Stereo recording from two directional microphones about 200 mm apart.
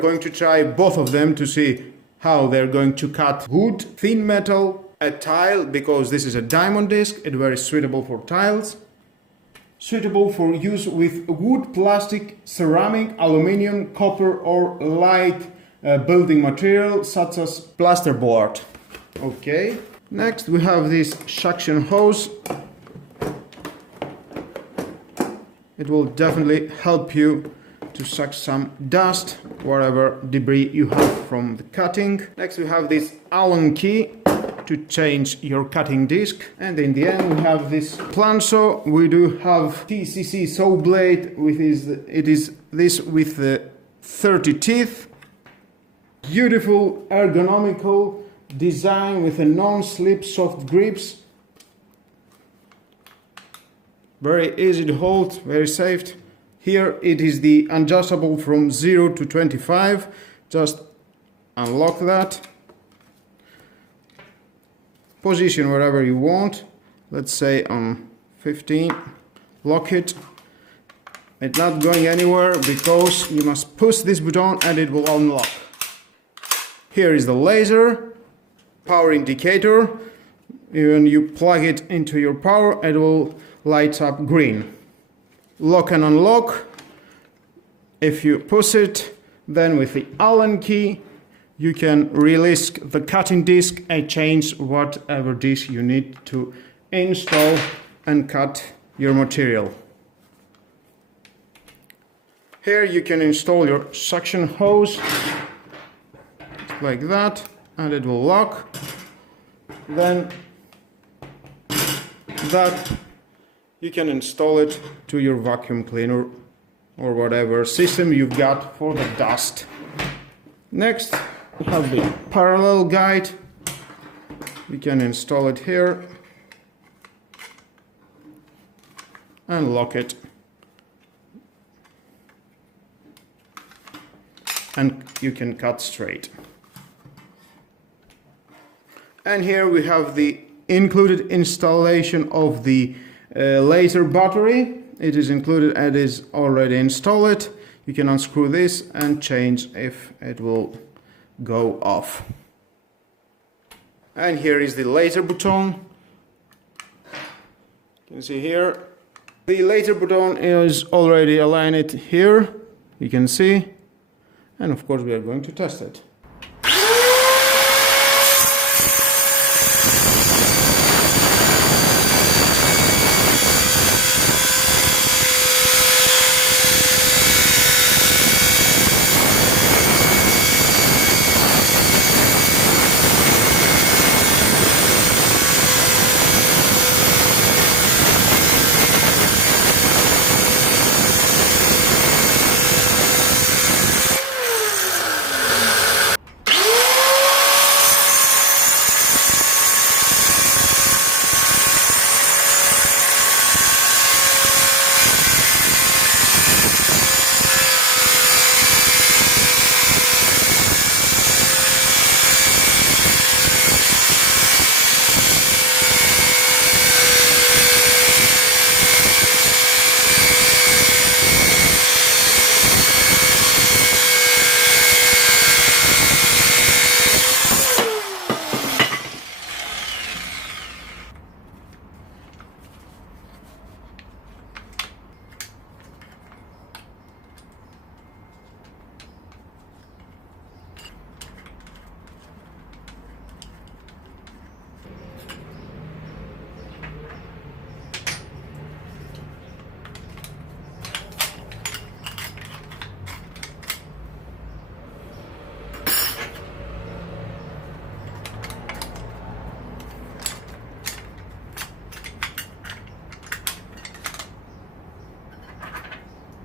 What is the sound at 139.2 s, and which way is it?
A man's voice, 50° right (ahead or behind).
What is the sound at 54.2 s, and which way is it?
A man's voice, 35° right (ahead or behind).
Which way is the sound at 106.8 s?
50° right (ahead or behind).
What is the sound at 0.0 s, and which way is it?
Speech, 50° right (ahead or behind).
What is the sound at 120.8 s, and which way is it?
Speech, 45° right (ahead or behind).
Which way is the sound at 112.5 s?
40° right (ahead or behind).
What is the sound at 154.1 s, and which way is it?
A man's voice, 45° right (ahead or behind).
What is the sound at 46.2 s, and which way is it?
Speech, 50° right (ahead or behind).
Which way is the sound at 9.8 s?
45° right (ahead or behind).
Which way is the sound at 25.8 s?
50° right (ahead or behind).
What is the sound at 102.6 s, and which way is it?
A man's voice, 50° right (ahead or behind).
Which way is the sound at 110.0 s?
40° right (ahead or behind).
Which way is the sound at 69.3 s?
45° right (ahead or behind).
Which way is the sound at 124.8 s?
45° right (ahead or behind).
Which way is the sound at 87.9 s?
45° right (ahead or behind).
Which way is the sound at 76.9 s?
45° right (ahead or behind).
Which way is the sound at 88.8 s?
45° right (ahead or behind).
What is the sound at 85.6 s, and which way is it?
A man's voice, 45° right (ahead or behind).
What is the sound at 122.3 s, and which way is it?
Speech, 45° right (ahead or behind).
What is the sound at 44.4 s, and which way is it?
Speech, 45° right (ahead or behind).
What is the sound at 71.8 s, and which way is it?
A man's voice, 45° right (ahead or behind).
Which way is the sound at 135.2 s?
45° right (ahead or behind).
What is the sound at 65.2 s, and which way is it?
Speech, 50° right (ahead or behind).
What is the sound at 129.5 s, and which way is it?
Speech, 40° right (ahead or behind).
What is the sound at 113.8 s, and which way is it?
Speech, 35° right (ahead or behind).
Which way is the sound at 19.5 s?
50° right (ahead or behind).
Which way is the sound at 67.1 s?
45° right (ahead or behind).